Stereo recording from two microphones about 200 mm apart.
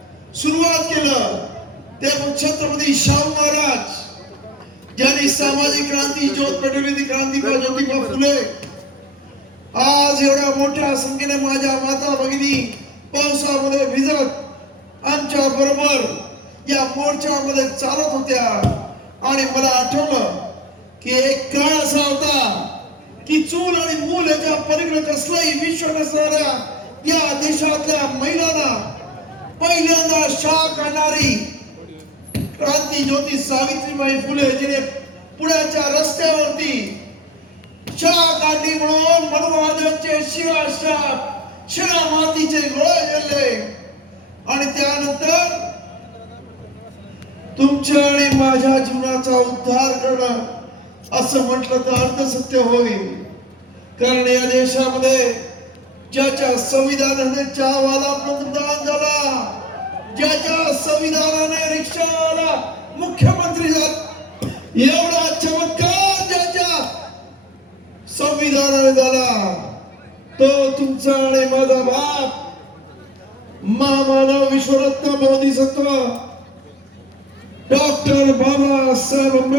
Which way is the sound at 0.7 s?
40° right (ahead or behind).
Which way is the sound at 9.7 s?
45° right (ahead or behind).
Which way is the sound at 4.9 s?
45° right (ahead or behind).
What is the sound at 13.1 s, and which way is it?
A man's voice, 45° right (ahead or behind).